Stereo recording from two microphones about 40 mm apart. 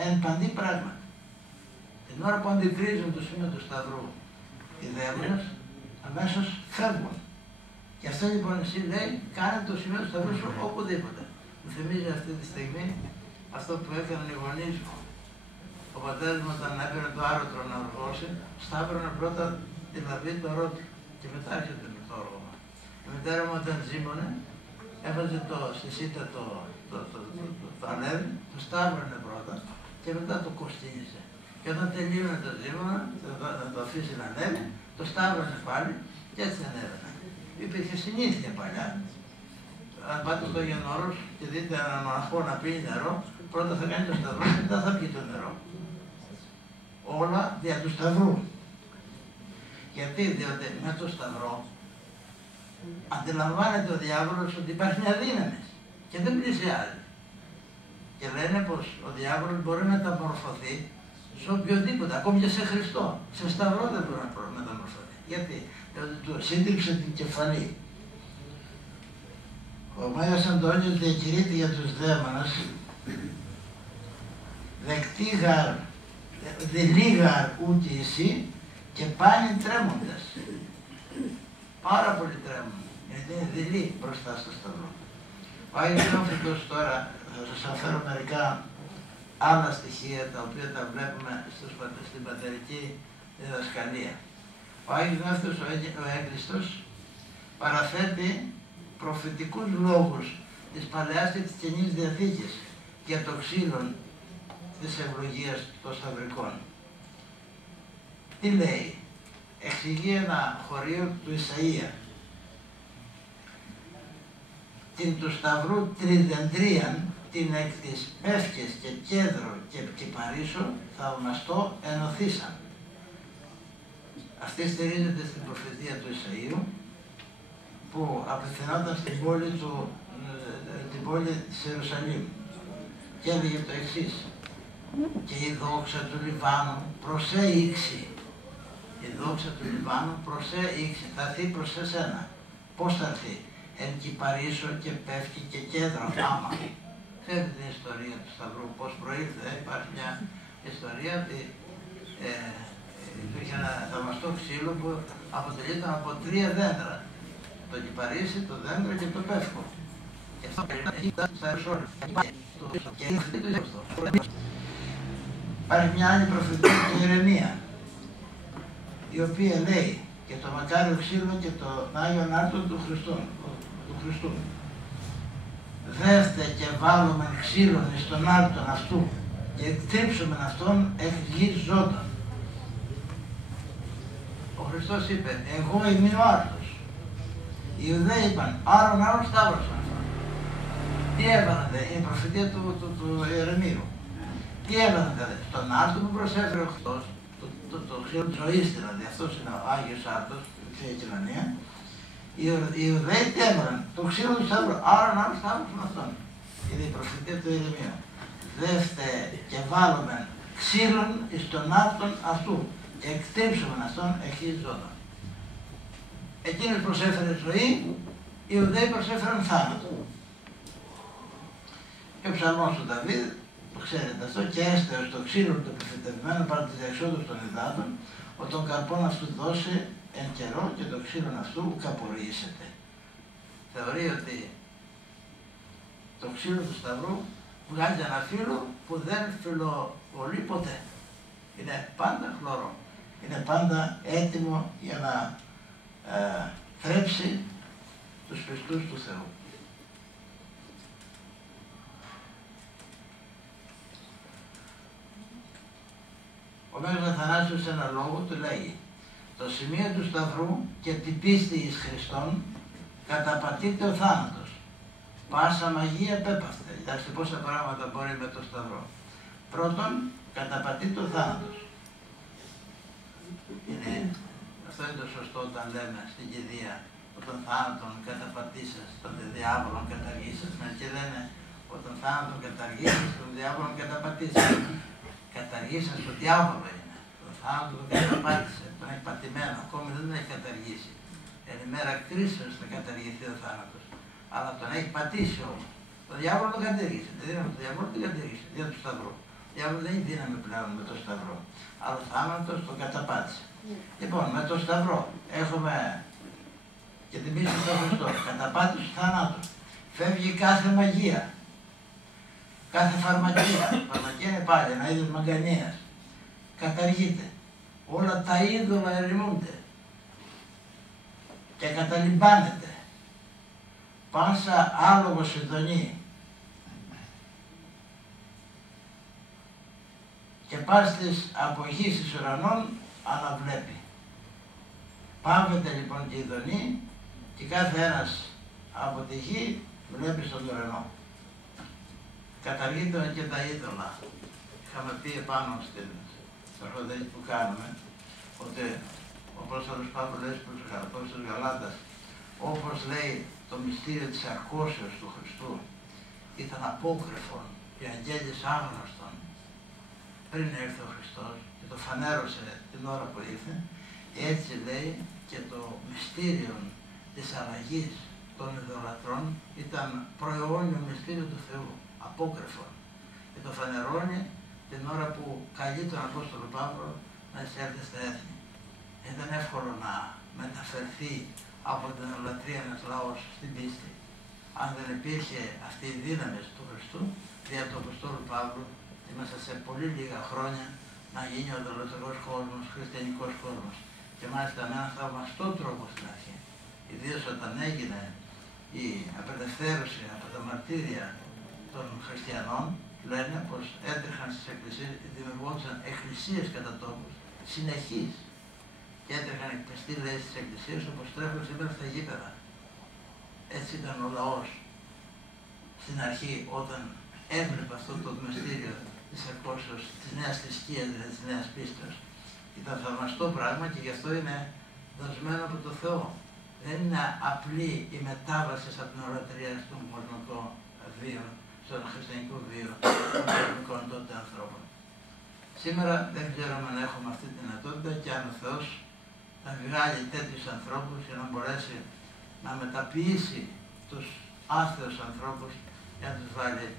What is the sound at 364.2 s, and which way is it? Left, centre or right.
Speech, centre.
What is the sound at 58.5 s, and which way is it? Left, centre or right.
A man's voice, centre.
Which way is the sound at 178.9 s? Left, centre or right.
Centre.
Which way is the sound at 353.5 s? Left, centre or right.
Centre.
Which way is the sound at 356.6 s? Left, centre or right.
Centre.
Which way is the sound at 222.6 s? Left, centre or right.
Centre.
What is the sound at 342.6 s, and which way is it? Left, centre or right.
A man's voice, centre.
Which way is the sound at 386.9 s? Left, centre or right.
Centre.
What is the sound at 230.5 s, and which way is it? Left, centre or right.
A man's voice, centre.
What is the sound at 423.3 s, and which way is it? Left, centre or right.
A man's voice, centre.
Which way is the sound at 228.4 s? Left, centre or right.
Left.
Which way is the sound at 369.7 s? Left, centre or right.
Centre.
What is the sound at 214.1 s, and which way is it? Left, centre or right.
A man's voice, left.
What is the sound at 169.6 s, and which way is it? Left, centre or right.
A man's voice, centre.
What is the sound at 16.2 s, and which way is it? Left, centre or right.
A man's voice, centre.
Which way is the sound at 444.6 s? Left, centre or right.
Centre.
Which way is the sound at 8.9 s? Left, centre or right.
Centre.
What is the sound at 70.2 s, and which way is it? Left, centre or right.
A man's voice, centre.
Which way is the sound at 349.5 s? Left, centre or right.
Centre.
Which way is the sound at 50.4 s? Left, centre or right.
Centre.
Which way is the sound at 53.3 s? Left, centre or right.
Centre.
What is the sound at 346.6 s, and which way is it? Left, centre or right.
A man's voice, centre.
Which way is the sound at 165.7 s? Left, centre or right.
Centre.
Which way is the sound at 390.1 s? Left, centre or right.
Centre.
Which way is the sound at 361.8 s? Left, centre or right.
Centre.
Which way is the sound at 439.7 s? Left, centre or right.
Centre.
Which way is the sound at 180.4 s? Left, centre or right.
Centre.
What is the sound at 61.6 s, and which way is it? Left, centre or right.
Speech, centre.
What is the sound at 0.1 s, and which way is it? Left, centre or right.
A man's voice, centre.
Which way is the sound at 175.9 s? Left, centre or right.
Centre.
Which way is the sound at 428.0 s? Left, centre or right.
Centre.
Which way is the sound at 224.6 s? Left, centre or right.
Centre.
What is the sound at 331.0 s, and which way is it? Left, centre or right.
A man's voice, centre.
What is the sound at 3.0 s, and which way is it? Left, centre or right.
A man's voice, centre.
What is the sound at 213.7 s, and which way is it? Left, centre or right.
A man's voice, centre.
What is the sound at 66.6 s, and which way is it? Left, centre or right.
Speech, centre.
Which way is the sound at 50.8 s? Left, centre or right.
Left.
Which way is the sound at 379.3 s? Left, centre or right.
Centre.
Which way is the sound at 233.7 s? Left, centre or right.
Left.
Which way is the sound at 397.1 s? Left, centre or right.
Centre.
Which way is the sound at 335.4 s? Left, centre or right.
Left.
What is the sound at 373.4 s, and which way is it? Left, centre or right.
Speech, centre.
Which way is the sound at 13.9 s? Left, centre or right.
Centre.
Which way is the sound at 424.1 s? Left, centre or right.
Centre.